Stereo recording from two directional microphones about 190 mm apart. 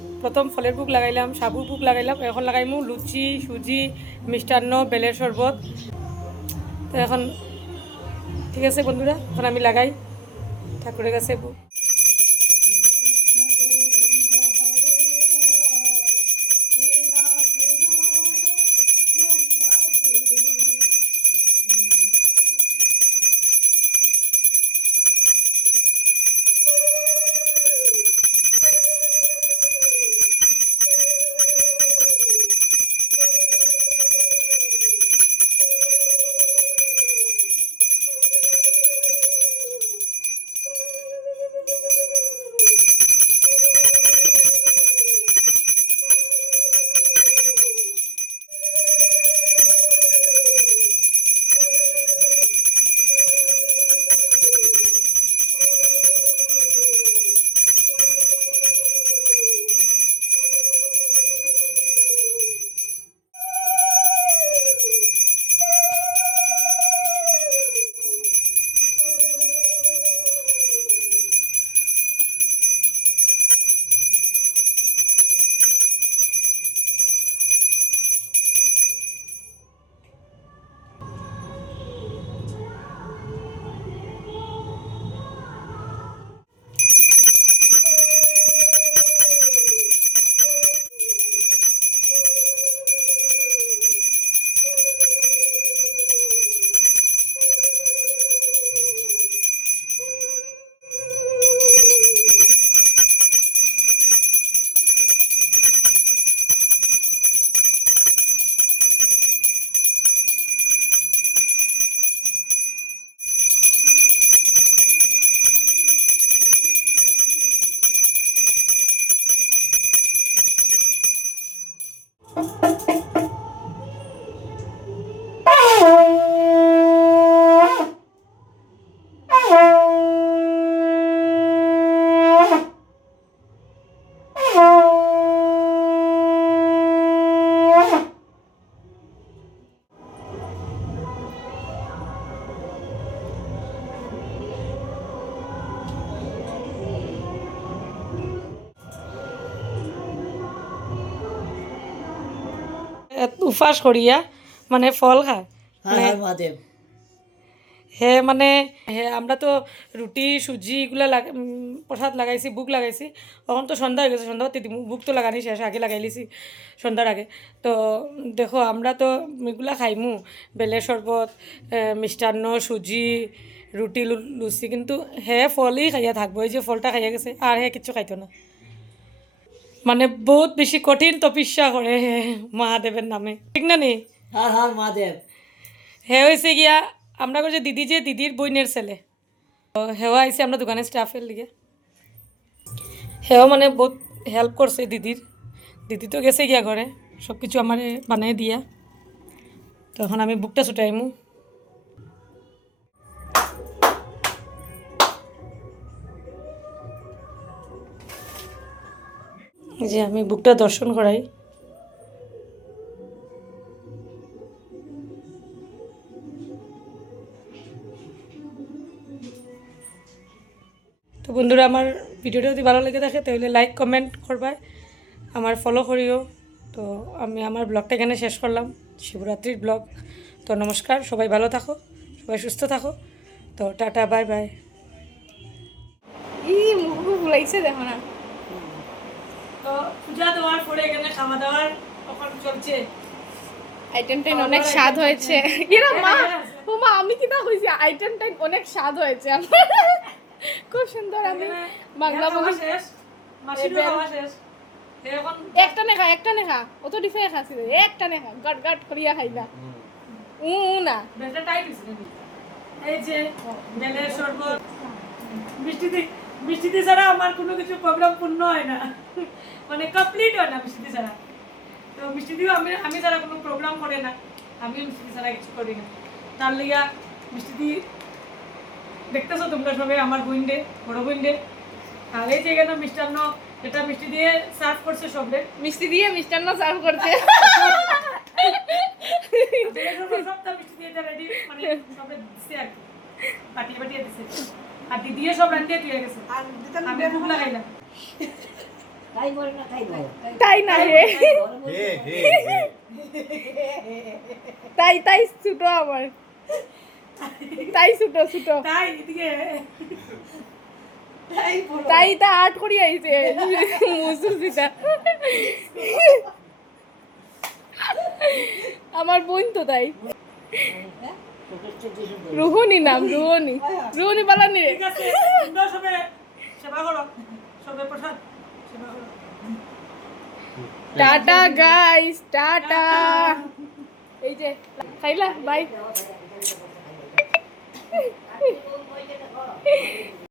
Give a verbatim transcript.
প্রথম ফলের ভোগ লাগাইলাম, সাবুর ভোগ লাগাইলাম, এখন লাগাইমু লুচি, সুজি, মিষ্টান্ন, বেলের শরবত। তো এখন ঠিক আছে বন্ধুরা, এখন আমি লাগাই ঠাকুরের কাছে ভোগ। উপাস করিয়া মানে ফল খায় হে মানে হে আমরা তো রুটি সুজি এগুলা প্রসাদ লাগাইছি, বুক লাগাইছি। এখন তো সন্ধ্যা হয়ে গেছে, সন্ধ্যা হতে বুক তো লাগানি শেষ, আগে লাগাই লিছি সন্ধ্যার আগে। তো দেখো আমরা তো এগুলা খাইমু, বেলের শরবত, মিষ্টান্ন, সুজি, রুটি, লুচি, কিন্তু হে ফলই খাইয়া থাকবো। এই যে ফলটা খাইয়া গেছে, আর হে কিচ্ছু খাইতো না। মানে বহুত বেশি কঠিন তপস্যা করে হে মহাদেবের নামে, ঠিক না নি? হ্যাঁ হ্যাঁ মহাদেব হে হয়েছে গিয়া আমরা যে দিদি, যে দিদির বইনের ছেলে, হেও আইসি আমরা দোকানের স্টাফের লিগে, হেও মানে বহুত হেল্প করছে দিদির। দিদি তো গেছে গিয়া ঘরে সব কিছু আমার বানিয়ে দিয়া। তখন আমি বুকটা ছুটাইমু। যে আমি বুকটা দর্শন করাই। তো বন্ধুরা আমার ভিডিওটা যদি ভালো লেগে থাকে তাহলে লাইক কমেন্ট করবা, আমার ফলো করিও। তো আমি আমার ব্লগটা এখানে শেষ করলাম, শিবরাত্রির ব্লগ। তো নমস্কার, সবাই ভালো থাকো, সবাই সুস্থ থাকো। তো টাটা, বাই বাই। ই মুখ বুলাইছে দেখো না। তো পূজা দেওয়ার পরে এখানে খাওয়া দাওয়ার তখন চলছে। আইটেমটা অনেক স্বাদ হয়েছে। এরা মা ও মা আমি কিবা কইছি আইটেমটা অনেক স্বাদ হয়েছে। খুব সুন্দর। আমি বাংলা বলি শেষ, মাসির খাওয়া শেষ। এখন একটা নেখা একটা নেখা অত ডিফাই খাসি রে, একটা নেখা গট গট করিয়া খাইবা। উ না বেটা টাইট হইছে নাকি? এই যে বেলের শরবত, মিষ্টিতে মিষ্টিতে ছাড়া আমার কোনো কিছু প্রোগ্রাম পূর্ণ হয় না, মানে কমপ্লিট হয় না মিষ্টিতে ছাড়া। তো মিষ্টিতেও আমি আমি ছাড়া কোনো প্রোগ্রাম করে না, আমিও মিষ্টিতে ছাড়া কিছু করি না। তার লিগা মিষ্টিতে দেখতেছো তোমরা সবাই আমার বোনডে, বড় বোনডে। আর এই যে এখানে মিষ্টান্ন, এটা মিষ্টি দিয়ে সার্ভ করছে সবে, মিষ্টি দিয়ে মিষ্টান্ন সার্ভ করছে। সবটা মিষ্টি দিয়ে রেডি, মানে সবে দিছে আর কি, পাটিয়ে পাটিয়ে দিছে। আর দিদি সব রান্না দিয়ে গেছে, আমি ভুল লাগাইলাম। তাই বলে না, তাই তাই না রে, হে হে তাই তাই ছোট আমার, তাই ছোট ছোট তাই এদিকে তাই তাই তা আট করি আইছে মুসুল দিতা। আমার বোন তো তাই। রুহনি নাম, রুহনি রুহনি বালানি রে। ঠিক আছে তোমরা সবে সেবা করো, সবে প্রসাদ সেবা করো। Tata guys, tata. এই যে খাইলা, বাই।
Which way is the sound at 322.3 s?
15° left (ahead or behind).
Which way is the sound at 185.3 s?
Centre (ahead or behind).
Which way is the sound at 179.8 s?
Centre (ahead or behind).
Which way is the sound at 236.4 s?
10° right (ahead or behind).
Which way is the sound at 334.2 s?
15° left (ahead or behind).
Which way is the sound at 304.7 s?
10° left (ahead or behind).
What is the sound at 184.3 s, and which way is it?
Speech, 55° left (ahead or behind).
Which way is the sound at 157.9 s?
Centre (ahead or behind).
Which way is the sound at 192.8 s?
5° right (ahead or behind).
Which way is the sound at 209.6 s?
Centre (ahead or behind).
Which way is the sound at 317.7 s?
20° left (ahead or behind).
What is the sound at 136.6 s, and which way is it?
Shofar, 40° left (ahead or behind).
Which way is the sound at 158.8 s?
Centre (ahead or behind).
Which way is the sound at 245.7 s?
5° left (ahead or behind).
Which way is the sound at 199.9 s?
5° right (ahead or behind).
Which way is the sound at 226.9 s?
5° right (ahead or behind).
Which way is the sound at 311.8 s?
15° left (ahead or behind).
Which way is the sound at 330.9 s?
20° left (ahead or behind).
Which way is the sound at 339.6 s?
5° right (ahead or behind).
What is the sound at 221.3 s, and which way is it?
A man's voice, 5° right (ahead or behind).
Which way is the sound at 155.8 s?
45° left (ahead or behind).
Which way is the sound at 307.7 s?
20° left (ahead or behind).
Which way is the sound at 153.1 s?
Centre (ahead or behind).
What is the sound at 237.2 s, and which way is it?
A woman's voice, 10° right (ahead or behind).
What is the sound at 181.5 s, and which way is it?
A woman's voice, centre (ahead or behind).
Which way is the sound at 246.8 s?
25° left (ahead or behind).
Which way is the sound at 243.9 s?
10° right (ahead or behind).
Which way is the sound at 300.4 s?
10° left (ahead or behind).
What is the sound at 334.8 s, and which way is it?
A woman's voice, 5° right (ahead or behind).